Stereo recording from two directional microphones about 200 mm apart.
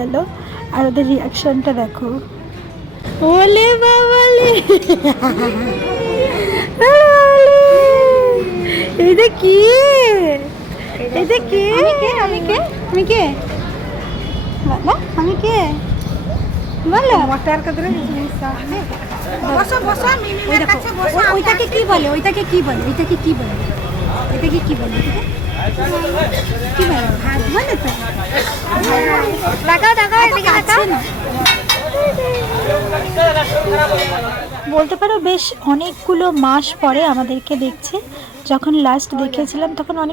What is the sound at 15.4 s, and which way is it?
Speech, centre (ahead or behind).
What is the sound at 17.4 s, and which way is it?
A woman's voice, 5° right (ahead or behind).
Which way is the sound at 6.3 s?
15° left (ahead or behind).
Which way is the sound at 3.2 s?
30° left (ahead or behind).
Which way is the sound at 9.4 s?
20° left (ahead or behind).